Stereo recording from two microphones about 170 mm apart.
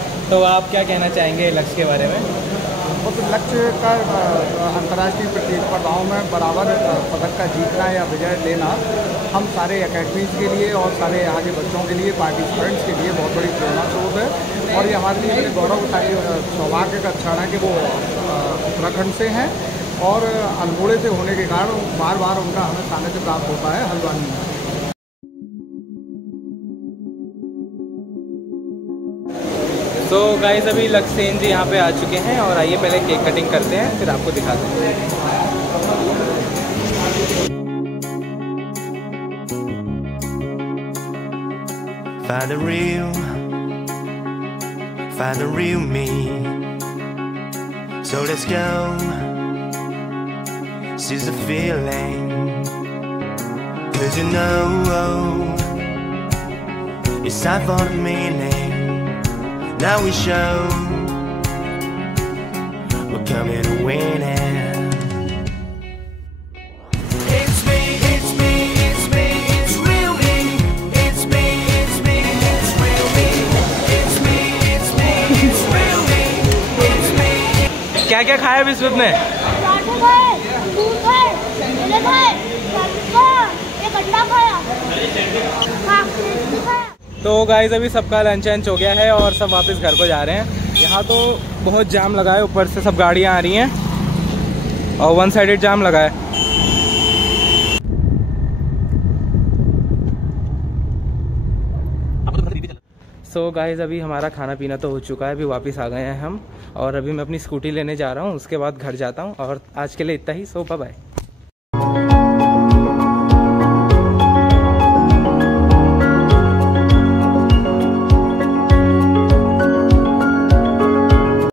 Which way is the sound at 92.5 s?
5° right (ahead or behind).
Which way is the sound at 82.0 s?
10° right (ahead or behind).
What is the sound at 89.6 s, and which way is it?
Speech, 5° right (ahead or behind).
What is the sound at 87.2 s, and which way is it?
Speech, centre (ahead or behind).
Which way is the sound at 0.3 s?
40° right (ahead or behind).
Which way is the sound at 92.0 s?
30° right (ahead or behind).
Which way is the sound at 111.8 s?
Centre (ahead or behind).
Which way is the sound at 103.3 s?
5° right (ahead or behind).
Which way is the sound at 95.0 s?
5° left (ahead or behind).